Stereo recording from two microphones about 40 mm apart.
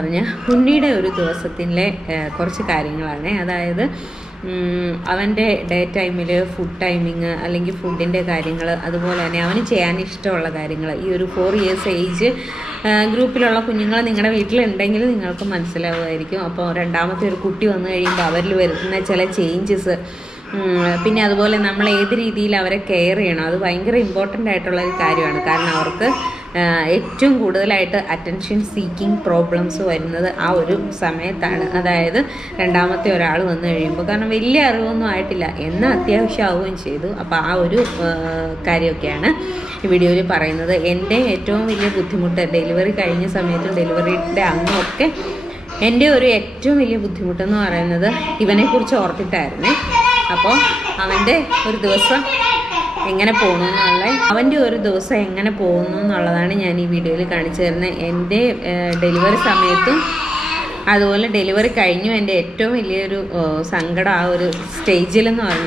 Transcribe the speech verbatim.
ഉണ്ണിയുടെ ഒരു ദിവസത്തിലെ കുറച്ച് കാര്യങ്ങളാണ്. അതായത് അവൻ്റെ ഡേ ടൈമിൽ ഫുഡ് ടൈമിങ് അല്ലെങ്കിൽ ഫുഡിൻ്റെ കാര്യങ്ങൾ, അതുപോലെ തന്നെ അവന് ചെയ്യാൻ ഇഷ്ടമുള്ള കാര്യങ്ങൾ. ഈ ഒരു ഫോർ ഇയേഴ്സ് ഏജ് ഗ്രൂപ്പിലുള്ള കുഞ്ഞുങ്ങൾ നിങ്ങളുടെ വീട്ടിലുണ്ടെങ്കിൽ നിങ്ങൾക്ക് മനസ്സിലാവുമായിരിക്കും. അപ്പോൾ രണ്ടാമത്തെ ഒരു കുട്ടി വന്നു കഴിയുമ്പോൾ അവരിൽ വരുന്ന ചില ചേഞ്ചസ്, പിന്നെ അതുപോലെ നമ്മൾ ഏത് രീതിയിൽ അവരെ കെയർ ചെയ്യണം, അത് ഭയങ്കര ഇമ്പോർട്ടൻ്റ് ആയിട്ടുള്ള ഒരു കാര്യമാണ്. കാരണം അവർക്ക് ഏറ്റവും കൂടുതലായിട്ട് അറ്റൻഷൻ സീക്കിംഗ് പ്രോബ്ലംസ് വരുന്നത് ആ ഒരു സമയത്താണ്. അതായത് രണ്ടാമത്തെ ഒരാൾ വന്നു കഴിയുമ്പോൾ, കാരണം വലിയ അറിവൊന്നും ആയിട്ടില്ല എന്നാൽ അത്യാവശ്യമാവുകയും ചെയ്തു. അപ്പോൾ ആ ഒരു കാര്യമൊക്കെയാണ് ഈ വീഡിയോയിൽ പറയുന്നത്. എൻ്റെ ഏറ്റവും വലിയ ബുദ്ധിമുട്ട് ഡെലിവറി കഴിഞ്ഞ സമയത്തും ഡെലിവറിയുടെ അന്നും ഒക്കെ എൻ്റെ ഒരു ഏറ്റവും വലിയ ബുദ്ധിമുട്ടെന്ന് പറയുന്നത് ഇവനെക്കുറിച്ച് ഓർത്തിട്ടായിരുന്നേ. അപ്പോൾ അവൻ്റെ ഒരു ദിവസം എങ്ങനെ പോകുന്നു എന്നുള്ള അവൻ്റെ ഒരു ദിവസം എങ്ങനെ പോകുന്നു എന്നുള്ളതാണ് ഞാൻ ഈ വീഡിയോയിൽ കാണിച്ചു തരുന്നത്. എൻ്റെ ഡെലിവറി സമയത്തും അതുപോലെ ഡെലിവറി കഴിഞ്ഞു എൻ്റെ ഏറ്റവും വലിയൊരു സങ്കടം ആ ഒരു സ്റ്റേജിലെന്ന് പറഞ്ഞു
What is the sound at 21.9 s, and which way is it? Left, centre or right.
A woman's voice, centre.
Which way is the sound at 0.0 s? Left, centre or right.
Centre.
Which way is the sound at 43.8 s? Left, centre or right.
Centre.